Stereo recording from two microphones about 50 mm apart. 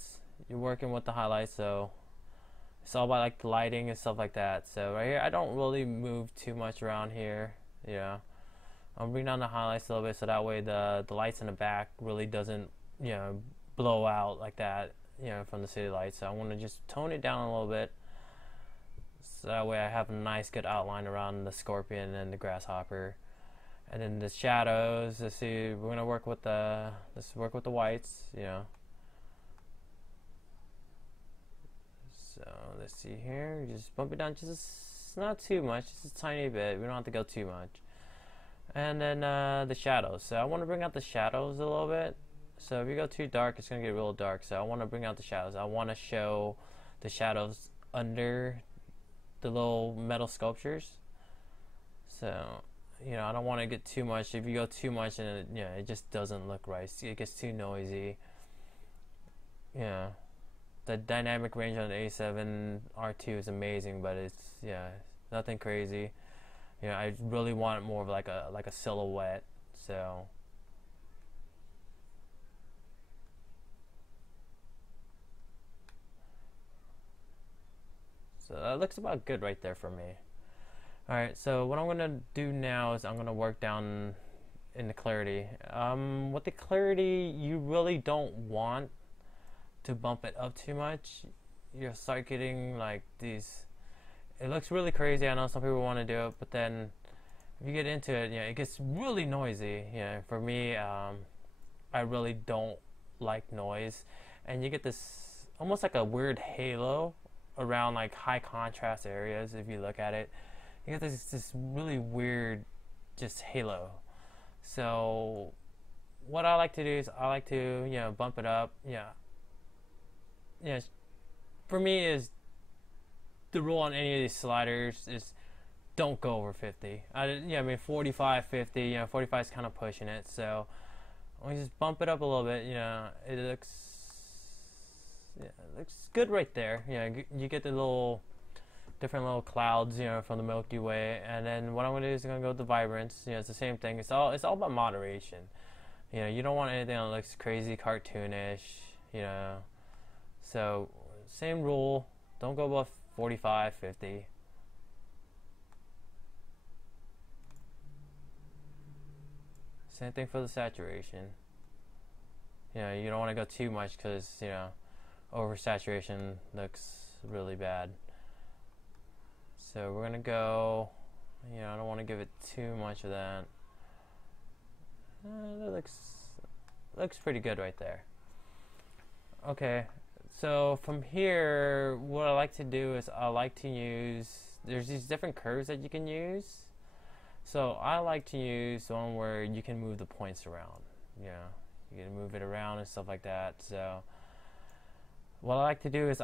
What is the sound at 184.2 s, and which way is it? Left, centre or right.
Speech, centre.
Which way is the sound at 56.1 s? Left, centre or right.
Right.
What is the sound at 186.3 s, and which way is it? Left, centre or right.
Speech, right.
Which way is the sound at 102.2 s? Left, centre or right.
Centre.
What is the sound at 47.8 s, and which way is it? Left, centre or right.
Speech, centre.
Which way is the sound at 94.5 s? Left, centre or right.
Right.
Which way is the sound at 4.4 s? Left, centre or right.
Centre.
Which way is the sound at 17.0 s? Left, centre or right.
Centre.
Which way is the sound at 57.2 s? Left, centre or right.
Right.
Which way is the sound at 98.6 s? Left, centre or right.
Right.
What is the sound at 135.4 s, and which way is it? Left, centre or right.
Speech, centre.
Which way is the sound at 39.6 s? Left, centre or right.
Centre.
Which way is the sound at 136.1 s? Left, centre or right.
Right.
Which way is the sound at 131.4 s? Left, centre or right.
Centre.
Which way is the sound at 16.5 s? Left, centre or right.
Right.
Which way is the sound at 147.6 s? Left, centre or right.
Right.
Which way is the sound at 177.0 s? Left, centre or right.
Right.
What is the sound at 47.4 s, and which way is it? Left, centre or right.
Speech, right.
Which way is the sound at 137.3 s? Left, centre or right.
Centre.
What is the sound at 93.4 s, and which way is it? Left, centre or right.
Speech, right.